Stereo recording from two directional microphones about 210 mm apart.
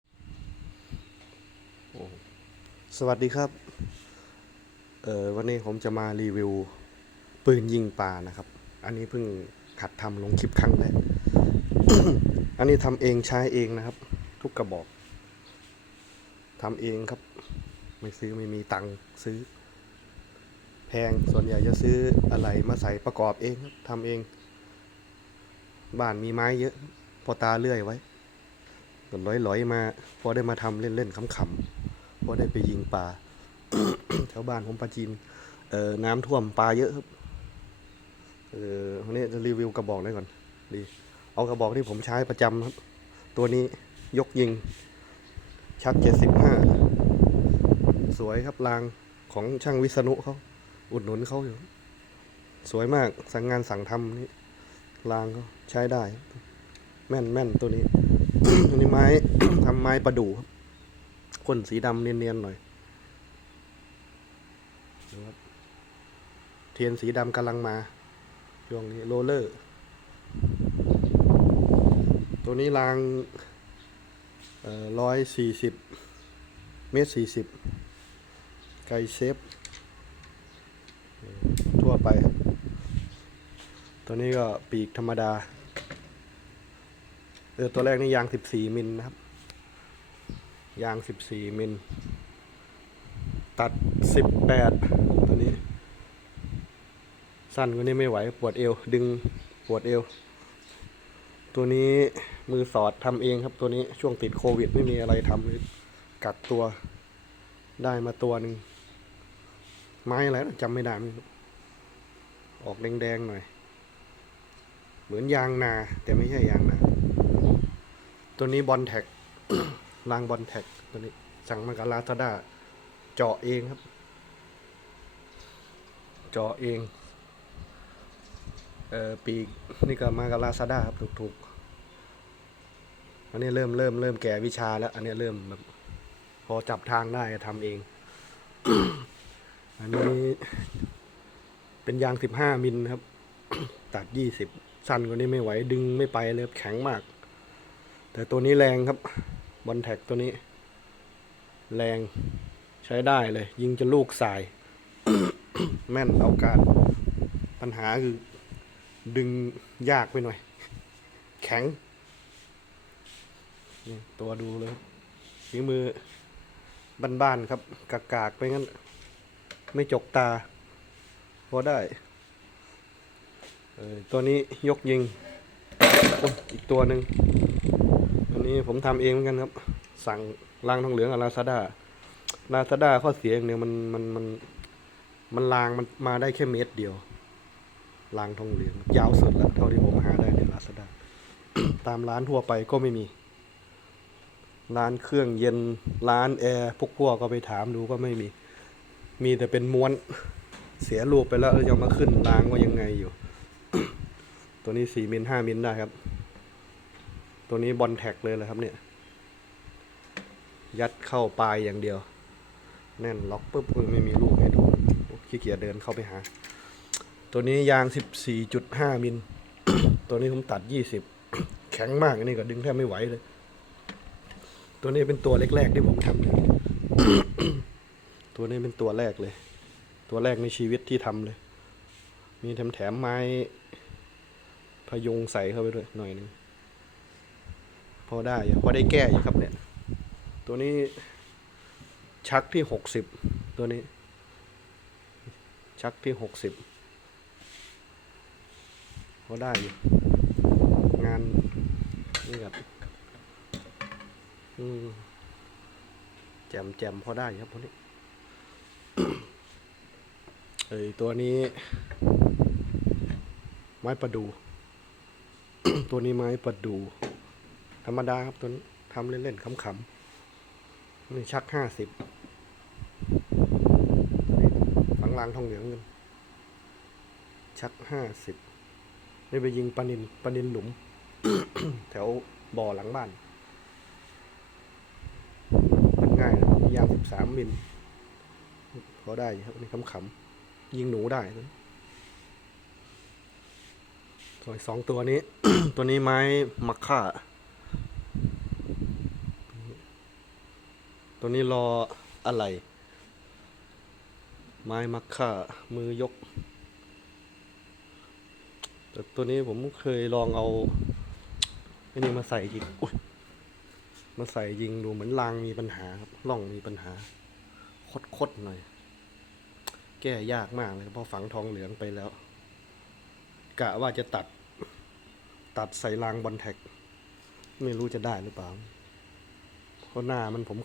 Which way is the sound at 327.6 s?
15° left (ahead or behind).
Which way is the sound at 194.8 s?
10° left (ahead or behind).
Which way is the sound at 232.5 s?
Centre (ahead or behind).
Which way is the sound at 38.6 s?
15° left (ahead or behind).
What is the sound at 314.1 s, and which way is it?
Speech, 10° left (ahead or behind).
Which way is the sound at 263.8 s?
Centre (ahead or behind).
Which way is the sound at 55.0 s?
25° left (ahead or behind).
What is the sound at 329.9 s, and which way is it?
Speech, 10° left (ahead or behind).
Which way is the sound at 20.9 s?
20° left (ahead or behind).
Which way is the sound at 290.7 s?
Centre (ahead or behind).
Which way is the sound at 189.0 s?
15° left (ahead or behind).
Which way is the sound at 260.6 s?
Centre (ahead or behind).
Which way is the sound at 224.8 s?
5° left (ahead or behind).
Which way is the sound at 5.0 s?
15° left (ahead or behind).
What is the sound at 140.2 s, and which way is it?
A man's voice, 10° left (ahead or behind).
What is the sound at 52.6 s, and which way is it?
Speech, 25° left (ahead or behind).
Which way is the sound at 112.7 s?
15° left (ahead or behind).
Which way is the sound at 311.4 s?
Centre (ahead or behind).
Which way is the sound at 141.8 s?
10° left (ahead or behind).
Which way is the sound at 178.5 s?
10° left (ahead or behind).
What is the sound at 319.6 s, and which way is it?
Speech, 25° left (ahead or behind).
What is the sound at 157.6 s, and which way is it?
Speech, 15° left (ahead or behind).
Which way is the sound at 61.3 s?
15° left (ahead or behind).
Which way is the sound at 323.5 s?
20° left (ahead or behind).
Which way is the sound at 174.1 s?
10° left (ahead or behind).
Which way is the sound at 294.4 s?
10° left (ahead or behind).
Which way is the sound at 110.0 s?
20° left (ahead or behind).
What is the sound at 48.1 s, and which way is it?
Speech, 15° left (ahead or behind).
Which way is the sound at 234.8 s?
5° left (ahead or behind).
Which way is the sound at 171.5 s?
15° left (ahead or behind).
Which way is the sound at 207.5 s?
10° left (ahead or behind).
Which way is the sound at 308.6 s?
5° left (ahead or behind).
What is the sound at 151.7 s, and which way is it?
Speech, 10° left (ahead or behind).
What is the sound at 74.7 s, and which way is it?
Speech, 20° left (ahead or behind).